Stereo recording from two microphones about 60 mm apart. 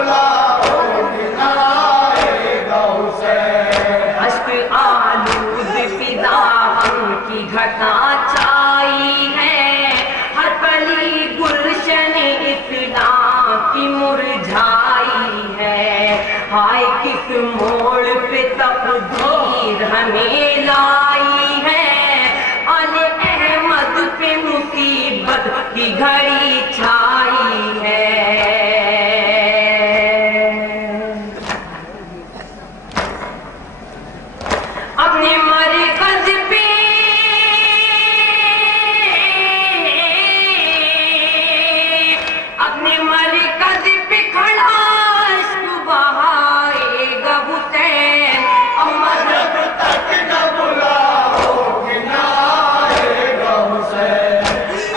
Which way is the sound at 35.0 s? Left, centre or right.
Left.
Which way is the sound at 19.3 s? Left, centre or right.
Left.